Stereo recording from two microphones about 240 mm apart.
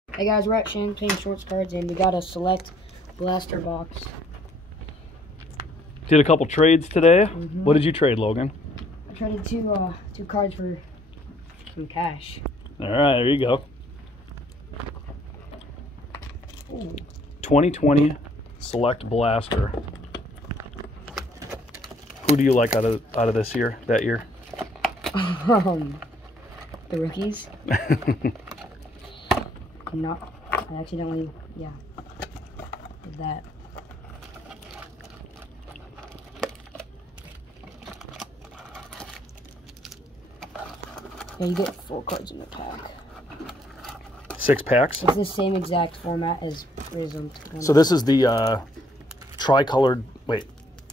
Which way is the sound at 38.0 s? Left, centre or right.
Centre.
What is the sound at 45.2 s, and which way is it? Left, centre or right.
Speech, left.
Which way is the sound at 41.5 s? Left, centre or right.
Centre.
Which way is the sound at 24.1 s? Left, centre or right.
Centre.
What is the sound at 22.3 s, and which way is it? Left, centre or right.
Speech, left.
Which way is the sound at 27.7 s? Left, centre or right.
Left.